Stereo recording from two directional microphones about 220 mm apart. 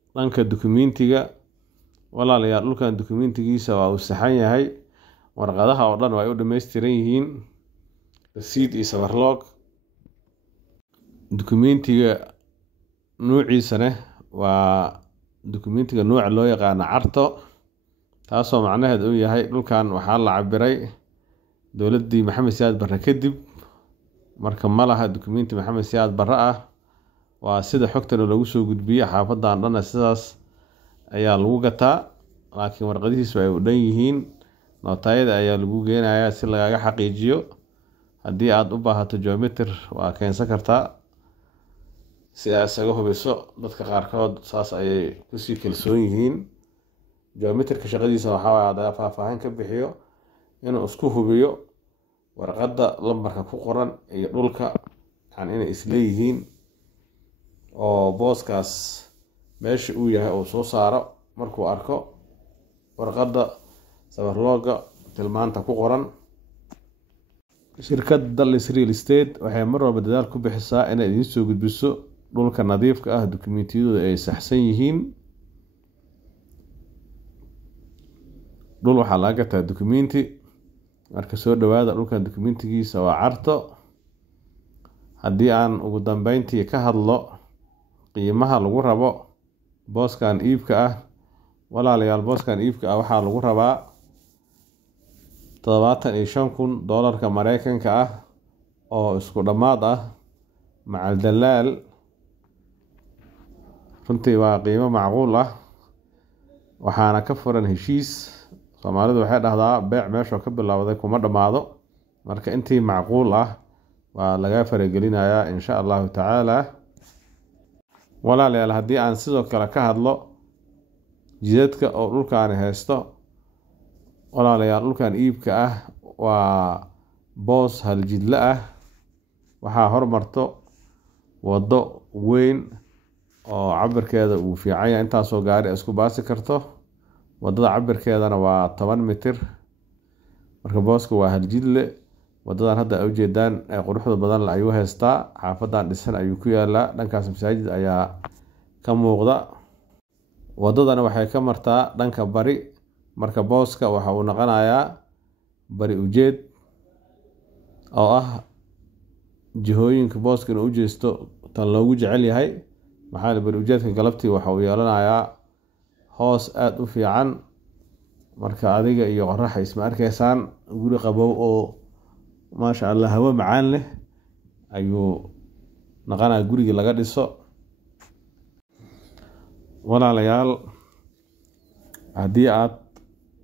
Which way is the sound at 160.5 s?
20° right (ahead or behind).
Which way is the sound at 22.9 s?
20° right (ahead or behind).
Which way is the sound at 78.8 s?
15° right (ahead or behind).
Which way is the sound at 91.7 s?
15° right (ahead or behind).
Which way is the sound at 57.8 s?
20° right (ahead or behind).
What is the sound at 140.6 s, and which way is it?
Speech, 15° right (ahead or behind).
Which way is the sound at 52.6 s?
20° right (ahead or behind).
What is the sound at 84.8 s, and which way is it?
Speech, 15° right (ahead or behind).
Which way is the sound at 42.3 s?
15° right (ahead or behind).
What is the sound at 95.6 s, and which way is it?
Speech, 20° right (ahead or behind).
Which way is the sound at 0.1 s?
20° right (ahead or behind).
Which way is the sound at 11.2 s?
20° right (ahead or behind).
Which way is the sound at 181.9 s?
15° right (ahead or behind).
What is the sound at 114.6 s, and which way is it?
Speech, 15° right (ahead or behind).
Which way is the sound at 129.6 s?
15° right (ahead or behind).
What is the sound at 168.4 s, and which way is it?
Speech, 20° right (ahead or behind).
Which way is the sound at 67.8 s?
20° right (ahead or behind).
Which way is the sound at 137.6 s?
20° right (ahead or behind).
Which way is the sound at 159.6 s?
20° right (ahead or behind).